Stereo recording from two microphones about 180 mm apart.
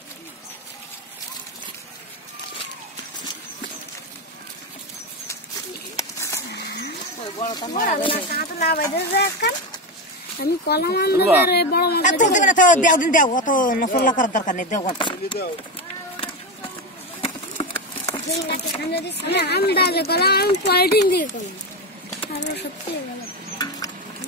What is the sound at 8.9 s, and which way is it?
Speech, 70° left (ahead or behind).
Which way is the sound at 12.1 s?
45° left (ahead or behind).